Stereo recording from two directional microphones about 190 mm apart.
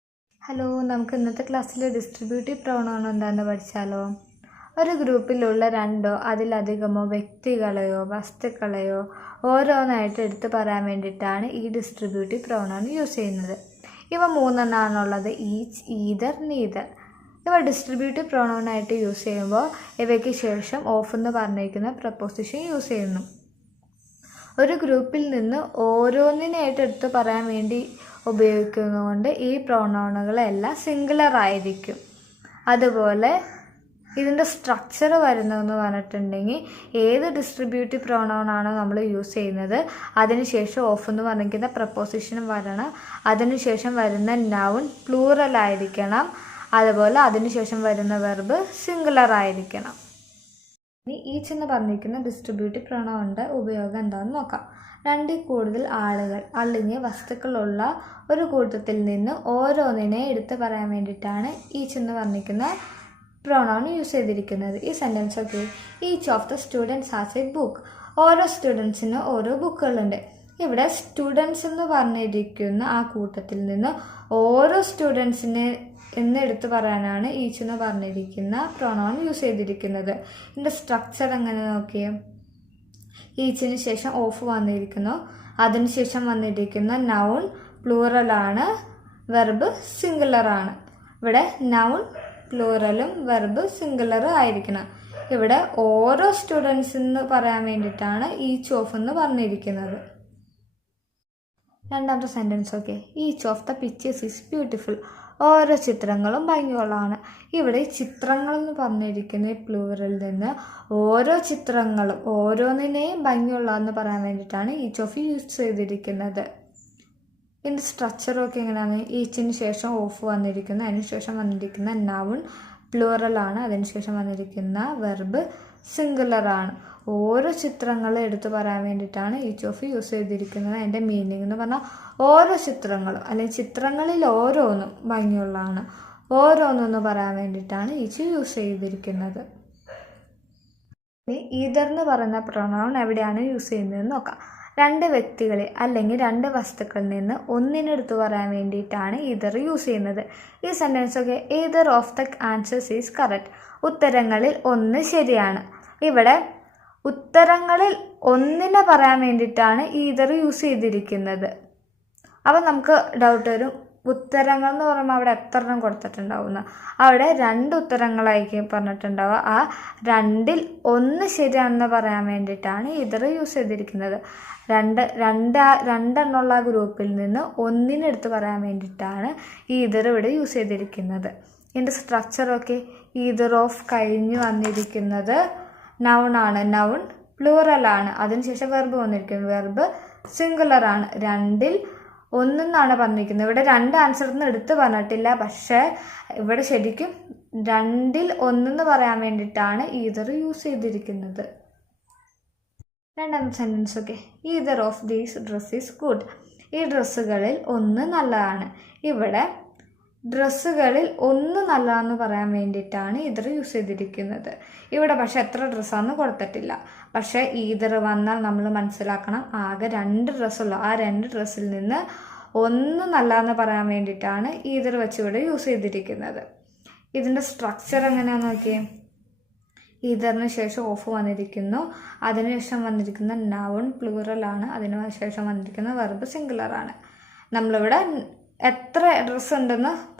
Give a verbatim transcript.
Hello, നമുക്ക് ഇന്നത്തെ ക്ലാസ്സിൽ ഡിസ്ട്രിബ്യൂട്ടീവ് പ്രൊനൗൺ എന്താണെന്ന് പഠിച്ചാലോ. ഒരു ഗ്രൂപ്പിലുള്ള രണ്ടോ അതിലധികമോ വ്യക്തികളെയോ വസ്തുക്കളെയോ ഓരോന്നായിട്ട് എടുത്ത് പറയാൻ വേണ്ടിയിട്ടാണ് ഈ ഡിസ്ട്രിബ്യൂട്ടീവ് പ്രൊനൗൺ യൂസ് ചെയ്യുന്നത്. ഇവ മൂന്നെണ്ണമാണുള്ളത്: ഈച്ച്, ഈതർ, നീതർ. ഇവ ഡിസ്ട്രിബ്യൂട്ടീവ് പ്രൊനൗണായിട്ട് യൂസ് ചെയ്യുമ്പോൾ ഇവയ്ക്ക് ശേഷം ഓഫ് എന്ന് പറഞ്ഞിരിക്കുന്ന പ്രപ്പോസിഷൻ യൂസ് ചെയ്യുന്നു. ഒരു ഗ്രൂപ്പിൽ നിന്ന് ഓരോന്നിനായിട്ട് എടുത്ത് പറയാൻ വേണ്ടി ഉപയോഗിക്കുന്നതുകൊണ്ട് ഈ പ്രൊനൗണുകളെല്ലാം സിംഗുലർ ആയിരിക്കും. അതുപോലെ ഇതിൻ്റെ സ്ട്രക്ചർ വരുന്നതെന്ന് പറഞ്ഞിട്ടുണ്ടെങ്കിൽ ഏത് ഡിസ്ട്രിബ്യൂട്ടീവ് പ്രൊനൗൺ ആണോ നമ്മൾ യൂസ് ചെയ്യുന്നത് അതിനുശേഷം ഓഫ് എന്ന് പറഞ്ഞിരിക്കുന്ന പ്രപ്പോസിഷനും വരണം. അതിനുശേഷം വരുന്ന നൗൺ പ്ലൂറൽ ആയിരിക്കണം. അതുപോലെ അതിനുശേഷം വരുന്ന വെർബ് സിംഗുലർ ആയിരിക്കണം. ഇനി ഈച്ച് എന്ന് പറഞ്ഞിരിക്കുന്ന ഡിസ്ട്രിബ്യൂട്ടീവ് പ്രൊനൗണിൻ്റെ ഉപയോഗം എന്താണെന്ന് നോക്കാം. രണ്ടിൽ കൂടുതൽ ആളുകൾ അല്ലെങ്കിൽ വസ്തുക്കളുള്ള ഒരു കൂട്ടത്തിൽ നിന്ന് ഓരോന്നിനെ എടുത്ത് പറയാൻ വേണ്ടിയിട്ടാണ് ഈച്ച് എന്ന് പറഞ്ഞിരിക്കുന്ന പ്രൊനൗൺ യൂസ് ചെയ്തിരിക്കുന്നത്. ഈ സെൻറ്റൻസ് ഒക്കെ each of the students has A book. ഓരോ സ്റ്റുഡൻസിന് ഓരോ ബുക്കുകളുണ്ട്. ഇവിടെ സ്റ്റുഡൻസ് എന്ന് പറഞ്ഞിരിക്കുന്ന ആ കൂട്ടത്തിൽ നിന്ന് ഓരോ സ്റ്റുഡൻസിനെ എന്ന് എടുത്ത് പറയാനാണ് ഈച്ച് എന്ന് പറഞ്ഞിരിക്കുന്ന പ്രൊനൗൺ യൂസ് ചെയ്തിരിക്കുന്നത്. ഇതിൻ്റെ സ്ട്രക്ചർ എങ്ങനെ നോക്കിയേ. ഈച്ചിന് ശേഷം ഓഫ് വന്നിരിക്കുന്നു. അതിനുശേഷം വന്നിരിക്കുന്ന നൗൺ പ്ലൂറലാണ്, വെർബ് സിംഗുലറാണ്. ഇവിടെ നൗൺ പ്ലൂറലും വെർബ് സിംഗുലറും ആയിരിക്കണം. ഇവിടെ ഓരോ സ്റ്റുഡൻസ് എന്ന് പറയാൻ വേണ്ടിയിട്ടാണ് ഈച്ച് ഓഫ് എന്ന് പറഞ്ഞിരിക്കുന്നത്. രണ്ടാമത്തെ sentence okay. Each of the pictures is beautiful. ഓരോ ചിത്രങ്ങളും ഭംഗിയുള്ളതാണ്. ഇവിടെ ചിത്രങ്ങൾ എന്ന് പറഞ്ഞിരിക്കുന്ന പ്ലൂറലിൽ നിന്ന് ഓരോ ചിത്രങ്ങളും ഓരോന്നിനെയും ഭംഗിയുള്ളതെന്ന് പറയാൻ വേണ്ടിയിട്ടാണ് ഈച്ച് ഓഫ് യൂസ് ചെയ്തിരിക്കുന്നത്. ഇതിൻ്റെ സ്ട്രക്ചറൊക്കെ എങ്ങനെയാണ്. ഈച്ചിന് ശേഷം ഓഫ് വന്നിരിക്കുന്നു. അതിനുശേഷം വന്നിരിക്കുന്ന നൗൺ പ്ലൂറലാണ്. അതിനുശേഷം വന്നിരിക്കുന്ന വെർബ് സിംഗുലറാണ്. ഓരോ ചിത്രങ്ങൾ എടുത്തു പറയാൻ വേണ്ടിയിട്ടാണ് ഈച്ച് ഓഫ് യൂസ് ചെയ്തിരിക്കുന്നത്. അതിൻ്റെ മീനിങ് എന്ന് പറഞ്ഞാൽ ഓരോ ചിത്രങ്ങളും അല്ലെങ്കിൽ ചിത്രങ്ങളിൽ ഓരോന്നും ഭംഗിയുള്ളതാണ്. ഓരോന്നെന്ന് പറയാൻ വേണ്ടിയിട്ടാണ് ഈച്ച് യൂസ് ചെയ്തിരിക്കുന്നത്. ഈതർ എന്ന് പറയുന്ന പ്രൊനൗൺ എവിടെയാണ് യൂസ് ചെയ്യുന്നതെന്ന് നോക്കാം. രണ്ട് വ്യക്തികളെ അല്ലെങ്കിൽ രണ്ട് വസ്തുക്കളിൽ നിന്ന് ഒന്നിനെടുത്ത് പറയാൻ വേണ്ടിയിട്ടാണ് ഈതർ യൂസ് ചെയ്യുന്നത്. ഈ സെൻറ്റൻസൊക്കെ ether of the answers is correct. ഉത്തരങ്ങളിൽ ഒന്ന് ശരിയാണ്. ഇവിടെ ഉത്തരങ്ങളിൽ ഒന്നിനെ പറയാൻ വേണ്ടിയിട്ടാണ് ഈതർ യൂസ് ചെയ്തിരിക്കുന്നത്. അപ്പം നമുക്ക് ഡൗട്ട് വരും, ഉത്തരങ്ങൾ എന്ന് പറയുമ്പോൾ അവിടെ എത്ര എണ്ണം കൊടുത്തിട്ടുണ്ടാവുന്ന. അവിടെ രണ്ട് ഉത്തരങ്ങളായിരിക്കും പറഞ്ഞിട്ടുണ്ടാവുക. ആ രണ്ടിൽ ഒന്ന് ശരിയാണെന്ന് പറയാൻ വേണ്ടിയിട്ടാണ് ഈതർ യൂസ് ചെയ്തിരിക്കുന്നത്. രണ്ട് രണ്ട് രണ്ടെണ്ണമുള്ള ഗ്രൂപ്പിൽ നിന്ന് ഒന്നിനെടുത്ത് പറയാൻ വേണ്ടിയിട്ടാണ് ഈതർ ഇവിടെ യൂസ് ചെയ്തിരിക്കുന്നത്. ഇതിൻ്റെ സ്ട്രക്ചറൊക്കെ ഈതർ ഓഫ് കഴിഞ്ഞ് വന്നിരിക്കുന്നത് നൗൺ ആണ്. നൗൺ പ്ലൂറലാണ്. അതിനുശേഷം വെർബ് വന്നിരിക്കുന്നത്. വെർബ് സിംഗുലറാണ്. രണ്ടിൽ ഒന്നെന്നാണ് പറഞ്ഞിരിക്കുന്നത്. ഇവിടെ രണ്ട് ആൻസർ ഒന്നും എടുത്ത് പറഞ്ഞിട്ടില്ല. പക്ഷേ ഇവിടെ ശരിക്കും രണ്ടിൽ ഒന്നെന്ന് പറയാൻ വേണ്ടിയിട്ടാണ് ഈതർ യൂസ് ചെയ്തിരിക്കുന്നത്. രണ്ടാമത്തെ സെൻറ്റൻസ് ഒക്കെ. Ether of these dress is good. ഈ ഡ്രസ്സുകളിൽ ഒന്ന് നല്ലതാണ്. ഇവിടെ ഡ്രസ്സുകളിൽ ഒന്ന് നല്ലതെന്ന് പറയാൻ വേണ്ടിയിട്ടാണ് ഈതർ യൂസ് ചെയ്തിരിക്കുന്നത്. ഇവിടെ പക്ഷെ എത്ര ഡ്രസ്സാണെന്ന് കൊടുത്തിട്ടില്ല. പക്ഷേ ഈതർ വന്നാൽ നമ്മൾ മനസ്സിലാക്കണം ആകെ രണ്ട് ഡ്രസ്സുള്ളൂ. ആ രണ്ട് ഡ്രസ്സിൽ നിന്ന് ഒന്ന് നല്ലതെന്ന് പറയാൻ വേണ്ടിയിട്ടാണ് ഈതർ വെച്ച് ഇവിടെ യൂസ് ചെയ്തിരിക്കുന്നത്. ഇതിൻ്റെ സ്ട്രക്ചർ എങ്ങനെയാണെന്ന് നോക്കിയേ. ഈതറിന് ശേഷം ഓഫ് വന്നിരിക്കുന്നു. അതിനുശേഷം വന്നിരിക്കുന്ന നൗൺ പ്ലൂറലാണ്. അതിന് ശേഷം വന്നിരിക്കുന്ന വെർബ് സിംഗുലറാണ്. നമ്മളിവിടെ എത്ര ഡ്രസ്സ് ഉണ്ടെന്ന്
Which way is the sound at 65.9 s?
25° right (ahead or behind).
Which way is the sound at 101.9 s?
25° right (ahead or behind).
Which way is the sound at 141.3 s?
25° right (ahead or behind).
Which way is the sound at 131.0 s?
20° right (ahead or behind).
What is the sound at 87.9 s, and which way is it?
A woman's voice, 20° right (ahead or behind).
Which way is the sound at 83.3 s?
25° right (ahead or behind).